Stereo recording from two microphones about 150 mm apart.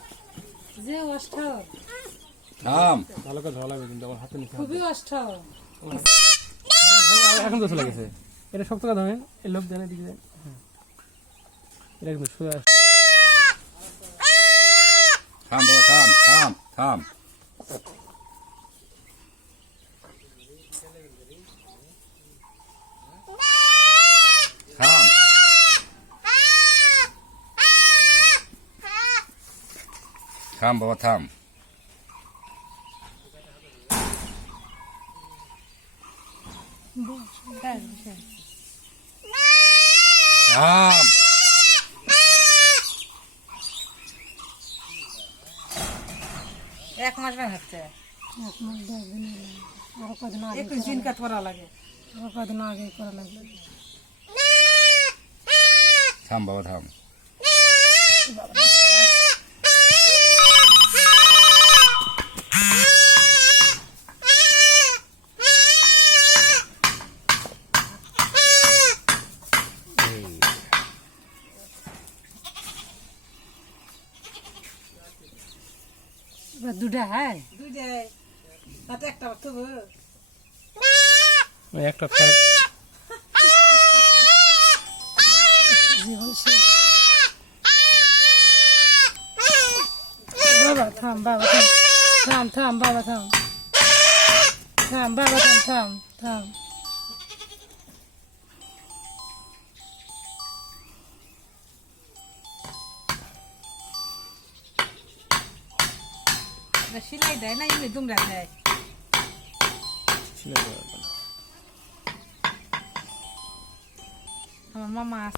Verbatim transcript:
যে অষ্টাও আম ভালো করে ধরা লাগবে কিন্তু আমার হাতে নিতে খুবই অষ্টাও এখন তো চলে গেছে এটা শক্ত কথা হয় এই লোক জানে দিকে যায় এটা একদম সোজা থাম বাবা থাম থাম থাম থাম থাম বাবা থাম থাম এক মাস বান হচ্ছে এক মাস দশ দিন আর কদিন আগে একুশ দিন কাট করা লাগে আর কদিন আগে করা লাগে থাম বাবা থাম দুটা হ্যাঁ দুইটা হাতে একটা তবু ওই একটা ফ্যাট জীবন শেষ বাবা থাম বাবা থাম থাম থাম বাবা থাম থাম বাবা থাম থাম থাম সিলাই দেয় না এমনি দুমরা দেয় সিলাই দেয় আমার মামা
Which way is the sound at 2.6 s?
50° right (ahead or behind).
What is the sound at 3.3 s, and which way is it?
Speech, 30° right (ahead or behind).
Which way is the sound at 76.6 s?
20° right (ahead or behind).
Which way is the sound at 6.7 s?
25° right (ahead or behind).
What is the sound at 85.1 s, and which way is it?
Music, 35° right (ahead or behind).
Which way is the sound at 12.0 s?
15° right (ahead or behind).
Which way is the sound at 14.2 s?
15° right (ahead or behind).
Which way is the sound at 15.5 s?
15° right (ahead or behind).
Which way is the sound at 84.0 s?
35° right (ahead or behind).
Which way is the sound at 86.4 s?
35° right (ahead or behind).